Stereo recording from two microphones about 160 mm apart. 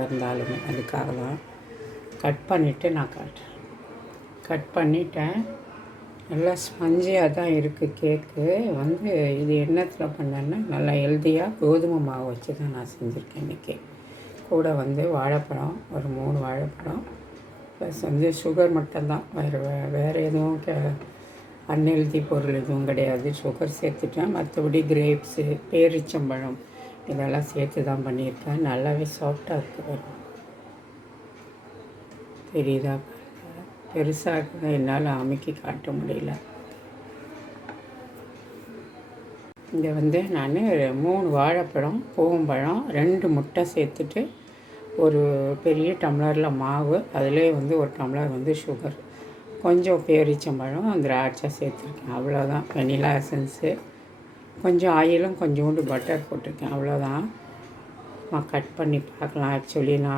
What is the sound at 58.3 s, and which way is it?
Speech, 10° right (ahead or behind).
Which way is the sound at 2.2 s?
10° right (ahead or behind).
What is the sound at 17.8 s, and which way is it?
A woman's voice, 15° right (ahead or behind).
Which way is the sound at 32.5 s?
10° right (ahead or behind).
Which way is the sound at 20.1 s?
15° right (ahead or behind).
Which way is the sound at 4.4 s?
10° right (ahead or behind).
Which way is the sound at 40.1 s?
5° right (ahead or behind).